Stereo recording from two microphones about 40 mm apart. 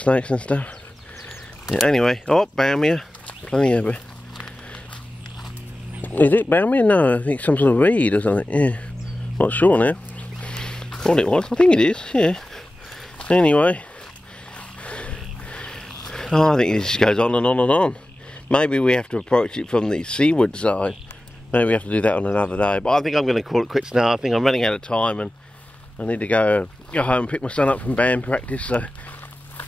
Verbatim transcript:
snakes and stuff. Yeah, anyway, oh, Bowmere, plenty of it. Is it Bowmere? No, I think some sort of reed or something. Yeah, not sure now what it was. I think it is. Yeah. Anyway, oh, I think this just goes on and on and on. Maybe we have to approach it from the seaward side. Maybe we have to do that on another day. But I think I'm going to call it quits now. I think I'm running out of time and I need to go go home and pick my son up from band practice. So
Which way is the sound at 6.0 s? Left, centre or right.
Left.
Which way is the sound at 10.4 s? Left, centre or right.
Centre.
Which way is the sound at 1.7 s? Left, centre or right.
Centre.